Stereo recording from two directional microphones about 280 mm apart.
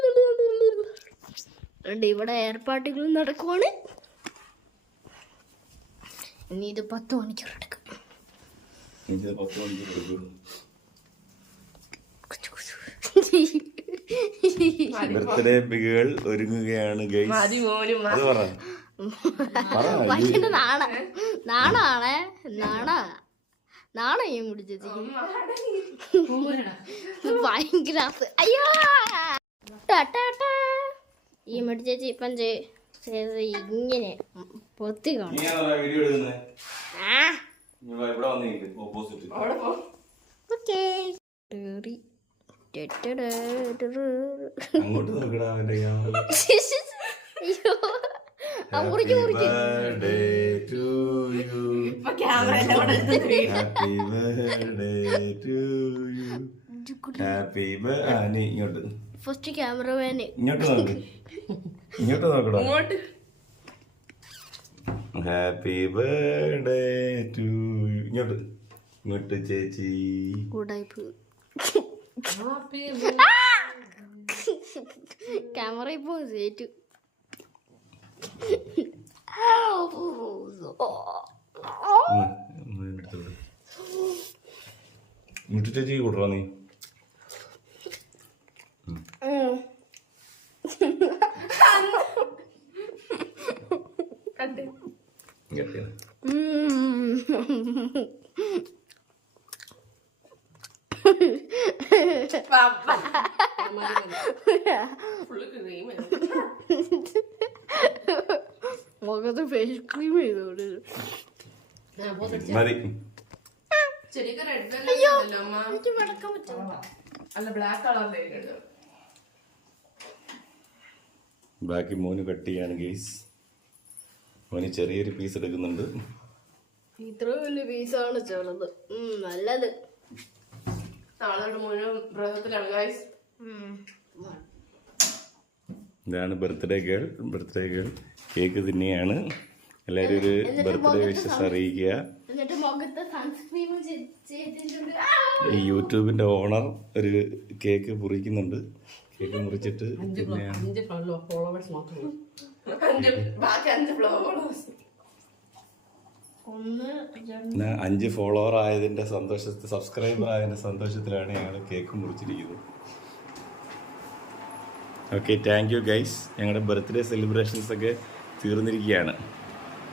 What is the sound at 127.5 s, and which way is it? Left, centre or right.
Speech, centre.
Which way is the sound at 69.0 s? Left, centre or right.
Left.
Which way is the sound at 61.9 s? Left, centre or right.
Centre.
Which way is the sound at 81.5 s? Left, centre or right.
Centre.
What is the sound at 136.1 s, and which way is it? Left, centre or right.
Speech, centre.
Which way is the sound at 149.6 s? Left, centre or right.
Centre.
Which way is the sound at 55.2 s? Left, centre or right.
Centre.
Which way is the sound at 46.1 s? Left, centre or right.
Centre.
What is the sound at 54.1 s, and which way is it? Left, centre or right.
Mantra, centre.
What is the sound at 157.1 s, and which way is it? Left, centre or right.
Speech, centre.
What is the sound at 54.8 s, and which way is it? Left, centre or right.
Mantra, centre.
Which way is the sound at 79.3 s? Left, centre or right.
Centre.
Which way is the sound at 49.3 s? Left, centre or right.
Centre.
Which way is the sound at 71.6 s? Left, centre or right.
Centre.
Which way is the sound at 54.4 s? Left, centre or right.
Centre.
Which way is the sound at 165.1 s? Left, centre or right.
Centre.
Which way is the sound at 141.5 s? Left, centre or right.
Centre.